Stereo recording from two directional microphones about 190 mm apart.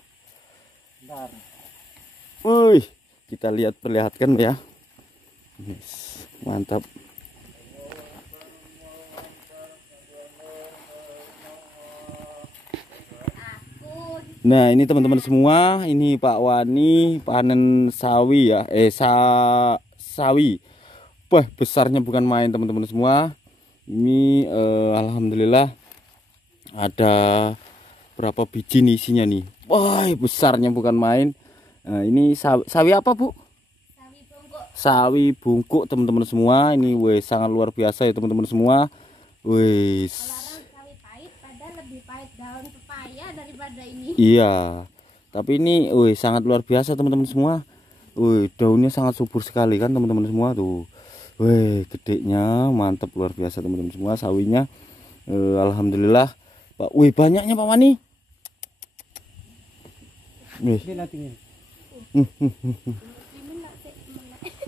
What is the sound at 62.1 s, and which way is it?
Speech, 20° left (ahead or behind).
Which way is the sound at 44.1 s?
25° left (ahead or behind).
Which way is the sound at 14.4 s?
25° left (ahead or behind).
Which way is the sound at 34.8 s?
20° left (ahead or behind).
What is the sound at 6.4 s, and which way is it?
Speech, 30° left (ahead or behind).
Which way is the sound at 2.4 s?
20° left (ahead or behind).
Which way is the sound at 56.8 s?
35° left (ahead or behind).